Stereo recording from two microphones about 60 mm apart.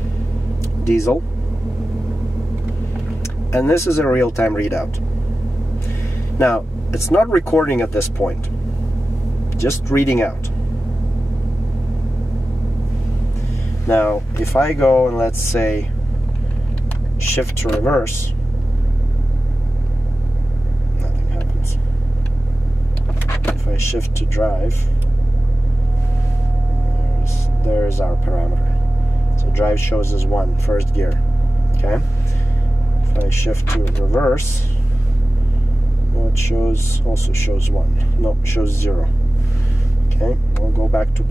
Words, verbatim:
diesel. And this is a real-time readout. Now, it's not recording at this point, just reading out. Now, if I go and let's say shift to reverse, nothing happens. If I shift to drive, there's, there's our parameter. So drive shows as one, first gear. Okay. If I shift to reverse, well, it shows also shows one. No, shows zero. Okay, we'll go back to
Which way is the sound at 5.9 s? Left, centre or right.
Left.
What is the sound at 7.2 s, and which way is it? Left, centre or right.
Speech, left.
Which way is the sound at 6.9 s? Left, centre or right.
Left.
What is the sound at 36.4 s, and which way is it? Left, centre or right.
Speech, left.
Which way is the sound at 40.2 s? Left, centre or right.
Centre.